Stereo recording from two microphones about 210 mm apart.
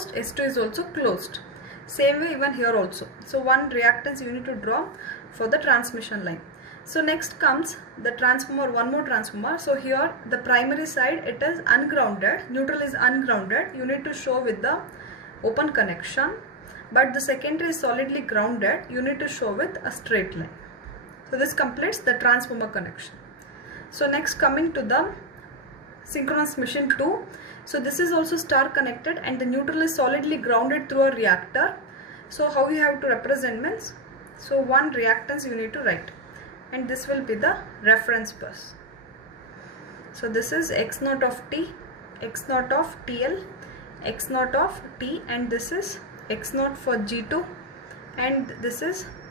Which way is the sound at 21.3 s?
90° left.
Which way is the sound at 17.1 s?
85° left.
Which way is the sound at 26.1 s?
90° left.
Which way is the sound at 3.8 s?
90° left.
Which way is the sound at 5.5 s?
85° left.